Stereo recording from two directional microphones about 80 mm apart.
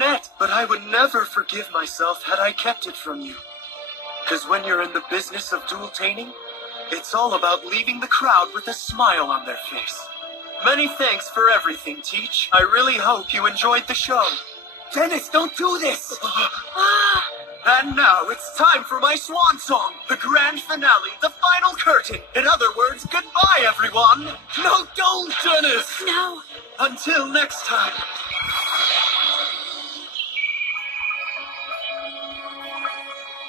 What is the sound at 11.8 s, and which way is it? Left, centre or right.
Speech, left.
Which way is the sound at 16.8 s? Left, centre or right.
Right.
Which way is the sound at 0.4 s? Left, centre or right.
Right.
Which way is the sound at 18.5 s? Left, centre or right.
Right.